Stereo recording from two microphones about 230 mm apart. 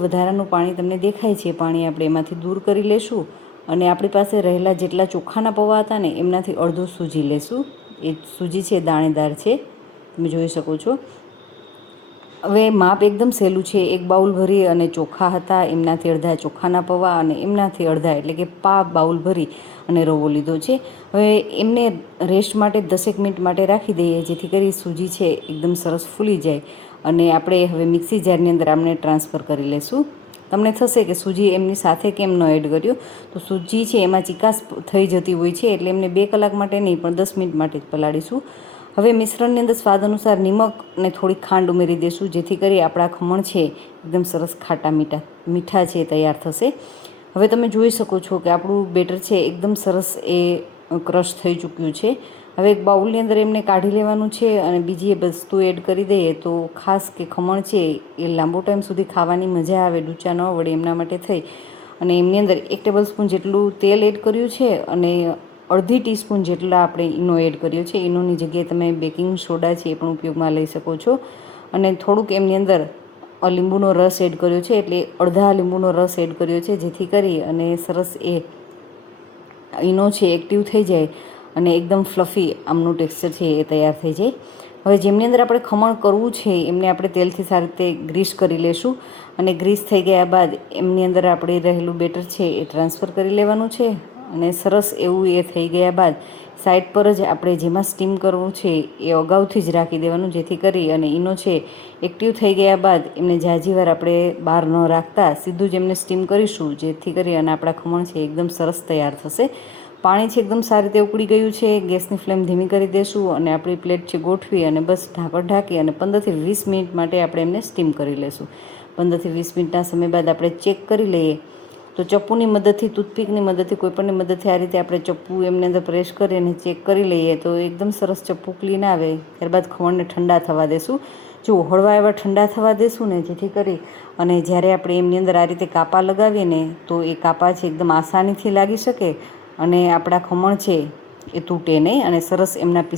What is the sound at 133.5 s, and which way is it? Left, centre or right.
A woman's voice, left.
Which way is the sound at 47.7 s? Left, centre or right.
Left.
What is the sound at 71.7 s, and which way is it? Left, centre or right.
A woman's voice, left.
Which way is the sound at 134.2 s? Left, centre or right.
Left.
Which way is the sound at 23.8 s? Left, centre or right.
Left.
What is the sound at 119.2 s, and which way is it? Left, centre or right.
Speech, left.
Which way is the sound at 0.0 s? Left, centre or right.
Left.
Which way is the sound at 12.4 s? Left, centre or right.
Left.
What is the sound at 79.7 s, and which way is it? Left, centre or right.
A woman's voice, left.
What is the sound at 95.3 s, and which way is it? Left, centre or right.
A woman's voice, left.